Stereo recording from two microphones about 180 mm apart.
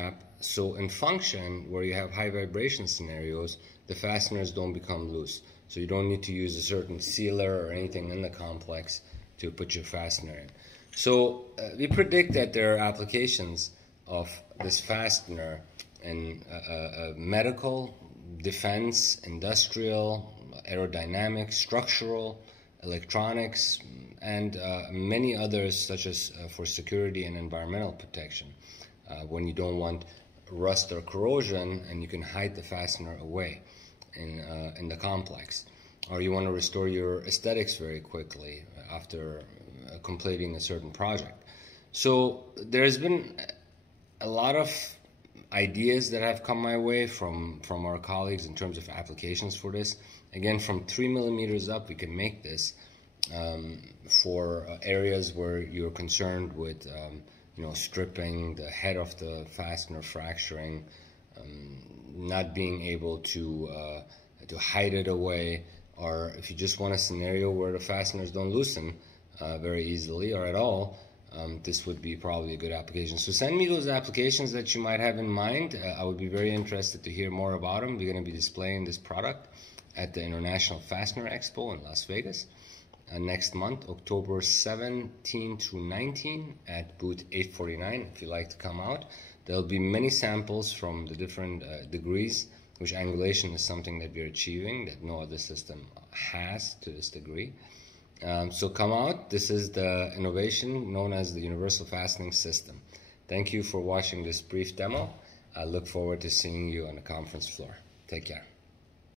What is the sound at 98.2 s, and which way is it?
Speech, 15° right (ahead or behind).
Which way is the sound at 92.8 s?
20° right (ahead or behind).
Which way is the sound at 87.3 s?
20° right (ahead or behind).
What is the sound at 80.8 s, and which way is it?
Speech, 20° right (ahead or behind).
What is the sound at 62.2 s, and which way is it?
Speech, 15° right (ahead or behind).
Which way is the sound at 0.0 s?
20° right (ahead or behind).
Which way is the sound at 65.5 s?
20° right (ahead or behind).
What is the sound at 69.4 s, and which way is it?
Rub, 15° right (ahead or behind).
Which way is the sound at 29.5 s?
20° right (ahead or behind).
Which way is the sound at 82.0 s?
15° right (ahead or behind).